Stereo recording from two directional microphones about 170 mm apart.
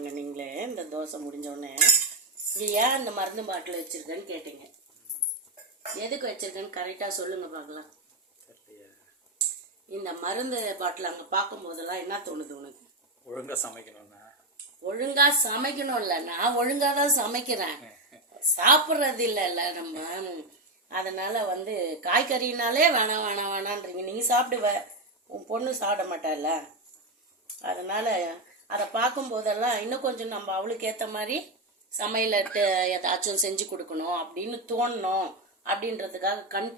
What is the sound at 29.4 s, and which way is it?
A woman's voice, 50° right (ahead or behind).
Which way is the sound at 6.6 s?
50° right (ahead or behind).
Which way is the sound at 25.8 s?
55° right (ahead or behind).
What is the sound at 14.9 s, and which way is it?
A woman's voice, 60° right (ahead or behind).